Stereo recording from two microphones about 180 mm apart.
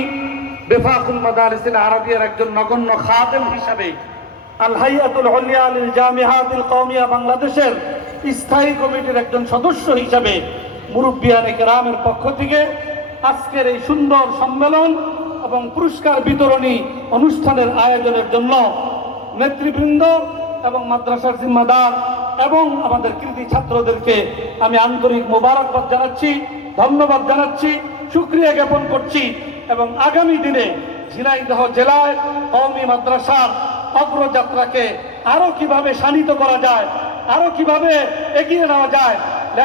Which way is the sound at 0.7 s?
55° right (ahead or behind).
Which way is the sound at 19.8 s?
40° right (ahead or behind).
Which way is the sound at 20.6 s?
35° right (ahead or behind).